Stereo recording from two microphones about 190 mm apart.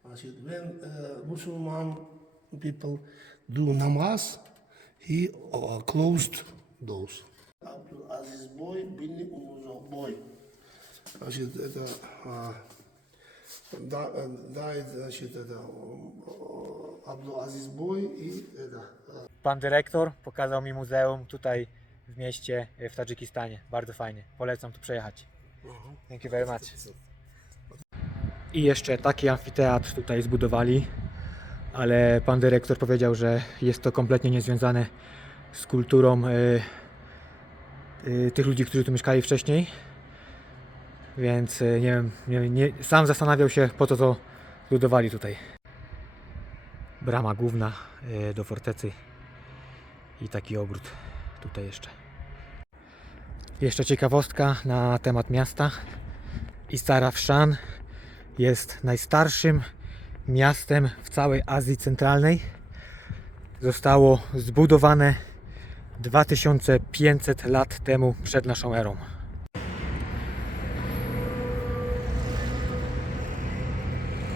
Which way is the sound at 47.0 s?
5° right (ahead or behind).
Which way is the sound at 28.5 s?
5° right (ahead or behind).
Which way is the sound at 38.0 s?
10° right (ahead or behind).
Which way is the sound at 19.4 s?
10° left (ahead or behind).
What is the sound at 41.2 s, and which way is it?
Speech, 5° right (ahead or behind).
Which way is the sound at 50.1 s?
Centre (ahead or behind).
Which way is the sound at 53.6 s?
5° right (ahead or behind).